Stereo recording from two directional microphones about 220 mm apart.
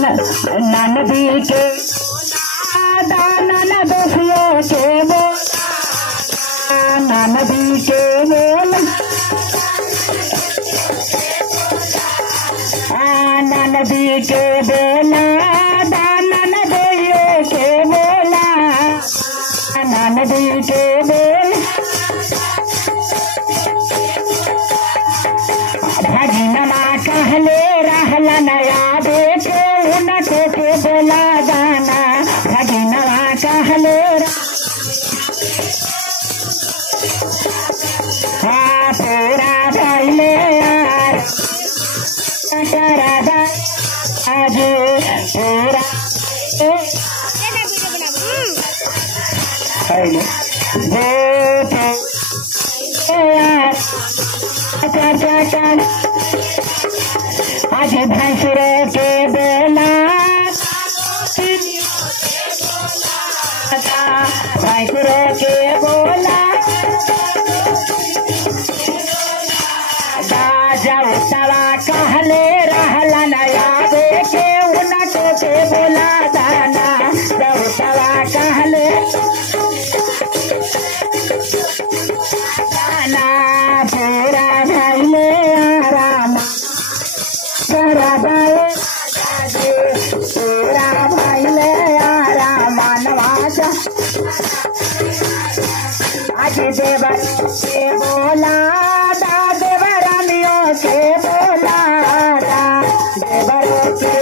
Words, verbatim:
ननदी के दाना दोषियों के बोला ननदी के बोला ननदी के बोला दाना दोषियों के बोला ननदी के बोला भजनमा कहले रहला नया बेटे उनको के बोला जाना भजनवा कहले हाँ पूरा भैले यार आज पूरा आज भैंसुरे के बोला भैंसुरे के बोला जाऊ तवा कहले रहला नया बेटे उनको के बोला दाना जाऊ तवा कहले दाना पूरा भैले आराम पूरा भैले आराम मानवाज आज देवर के बोला दा देवरानियों के बोला दा देवर के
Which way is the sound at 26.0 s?
35° left (ahead or behind).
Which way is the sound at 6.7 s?
35° left (ahead or behind).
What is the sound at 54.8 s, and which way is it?
Music, 35° left (ahead or behind).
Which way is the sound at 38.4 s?
35° left (ahead or behind).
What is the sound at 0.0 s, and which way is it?
Speech, 35° left (ahead or behind).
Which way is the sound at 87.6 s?
35° left (ahead or behind).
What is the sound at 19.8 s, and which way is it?
Rattle, 35° left (ahead or behind).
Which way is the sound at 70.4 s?
30° left (ahead or behind).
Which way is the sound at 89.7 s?
30° left (ahead or behind).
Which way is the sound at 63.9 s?
40° left (ahead or behind).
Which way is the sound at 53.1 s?
35° left (ahead or behind).